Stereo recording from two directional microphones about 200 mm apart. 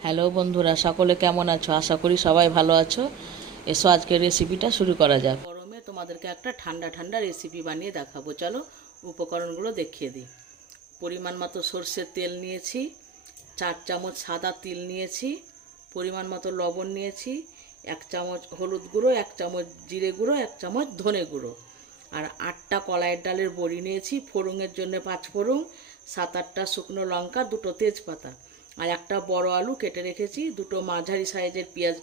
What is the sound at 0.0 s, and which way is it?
A man's voice, 25° right (ahead or behind).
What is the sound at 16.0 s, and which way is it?
Speech, 50° right (ahead or behind).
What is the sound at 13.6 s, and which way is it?
Speech, 50° right (ahead or behind).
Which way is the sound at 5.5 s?
50° right (ahead or behind).